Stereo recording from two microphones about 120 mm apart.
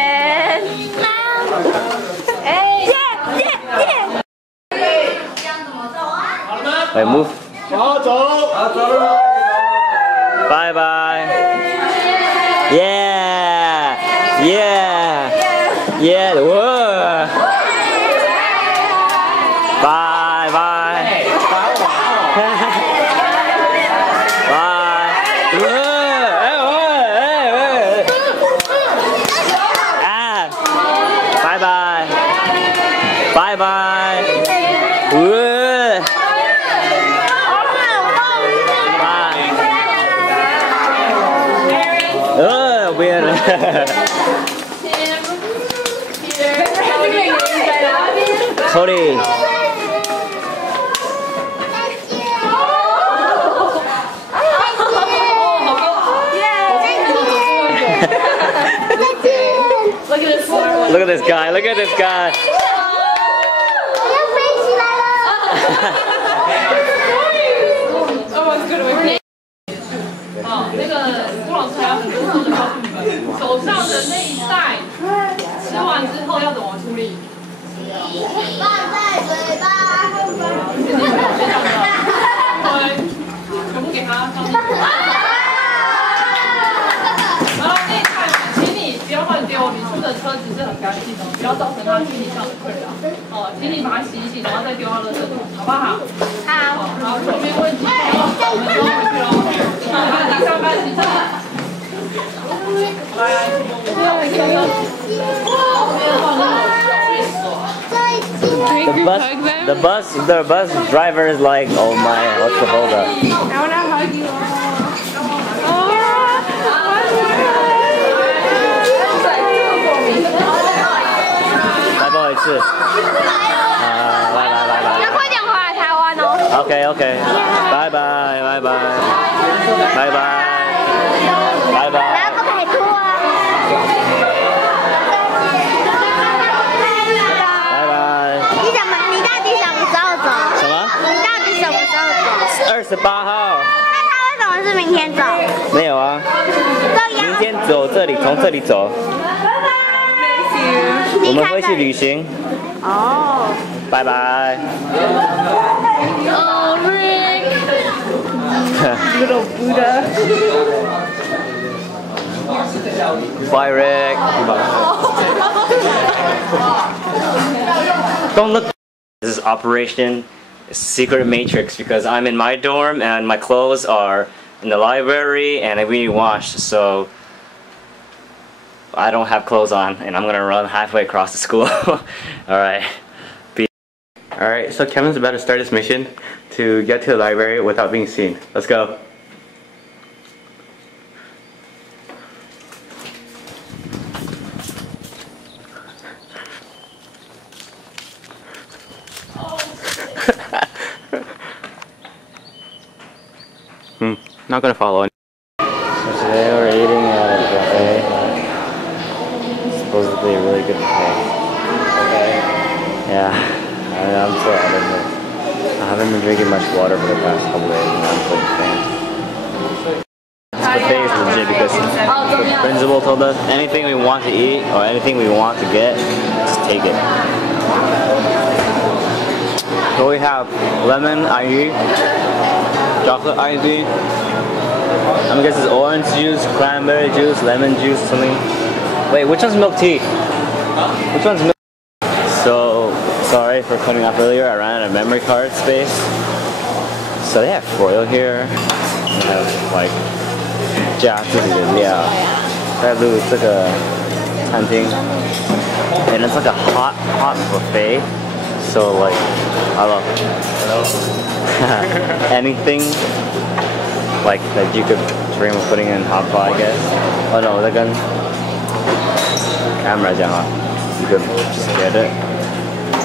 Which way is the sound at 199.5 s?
5° left (ahead or behind).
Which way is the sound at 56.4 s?
Centre (ahead or behind).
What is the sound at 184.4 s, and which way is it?
Speech, 20° left (ahead or behind).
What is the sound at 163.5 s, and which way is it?
Speech, 5° left (ahead or behind).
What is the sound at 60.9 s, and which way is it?
Speech, centre (ahead or behind).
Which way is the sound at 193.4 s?
Centre (ahead or behind).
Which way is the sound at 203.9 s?
5° left (ahead or behind).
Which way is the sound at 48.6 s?
10° right (ahead or behind).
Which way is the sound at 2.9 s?
40° right (ahead or behind).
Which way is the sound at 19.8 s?
5° right (ahead or behind).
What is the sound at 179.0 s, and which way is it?
A man's voice, 10° right (ahead or behind).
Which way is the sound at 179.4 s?
5° left (ahead or behind).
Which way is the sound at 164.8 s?
30° right (ahead or behind).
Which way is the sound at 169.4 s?
5° right (ahead or behind).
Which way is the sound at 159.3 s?
Centre (ahead or behind).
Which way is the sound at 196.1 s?
10° left (ahead or behind).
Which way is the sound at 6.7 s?
5° left (ahead or behind).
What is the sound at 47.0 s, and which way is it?
Chatter, 5° left (ahead or behind).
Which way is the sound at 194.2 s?
Centre (ahead or behind).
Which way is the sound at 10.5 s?
15° left (ahead or behind).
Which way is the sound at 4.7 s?
5° right (ahead or behind).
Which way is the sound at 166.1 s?
Centre (ahead or behind).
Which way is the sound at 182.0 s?
Centre (ahead or behind).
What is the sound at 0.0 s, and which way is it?
Sheep, 15° right (ahead or behind).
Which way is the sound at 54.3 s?
5° left (ahead or behind).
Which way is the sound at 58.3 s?
Centre (ahead or behind).